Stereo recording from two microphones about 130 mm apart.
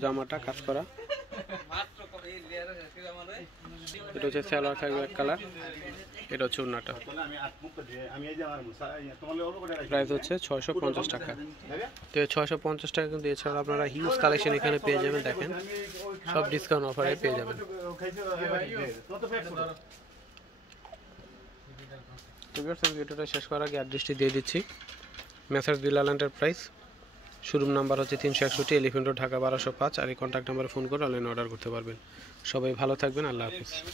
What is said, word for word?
জামাটা কাজ করা, এটা হচ্ছে সালোয়ার থাকবে এক কালার, এটা হচ্ছে ওড়নাটা। প্রাইস হচ্ছে ছয়শো পঞ্চাশ টাকা। তো ছয়শো পঞ্চাশ টাকা কিন্তু এছাড়া আপনারা হিউজ কালেকশন এখানে পেয়ে যাবেন। দেখেন সব ডিসকাউন্ট অফারে পেয়ে যাবেন। ভিডিওটা শেষ করার আগে অ্যাড্রেসটি দিয়ে দিচ্ছি। Messrs Bilal enterprise, showroom number হচ্ছে তিনশো একষট্টি এলিফেন্ট রোড, ঢাকা বারোশো পাঁচ। আর এই কন্ট্যাক্ট নাম্বারে ফোন করে অনলাইনে অর্ডার করতে পারবেন। সবাই ভালো থাকবেন, আল্লাহ হাফিজ।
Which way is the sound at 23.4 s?
5° left (ahead or behind).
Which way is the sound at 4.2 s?
5° left (ahead or behind).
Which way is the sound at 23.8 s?
25° left (ahead or behind).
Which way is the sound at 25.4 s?
5° left (ahead or behind).